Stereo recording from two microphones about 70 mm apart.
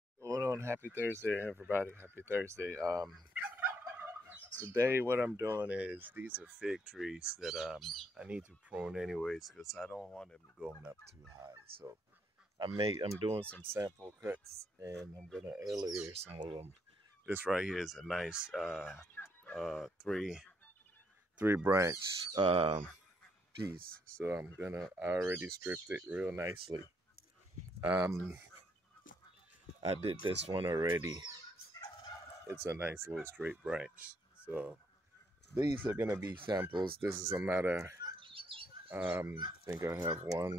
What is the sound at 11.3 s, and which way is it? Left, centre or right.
Turkey, right.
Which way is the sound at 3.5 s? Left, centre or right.
Right.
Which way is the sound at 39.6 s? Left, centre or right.
Right.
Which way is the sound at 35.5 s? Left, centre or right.
Centre.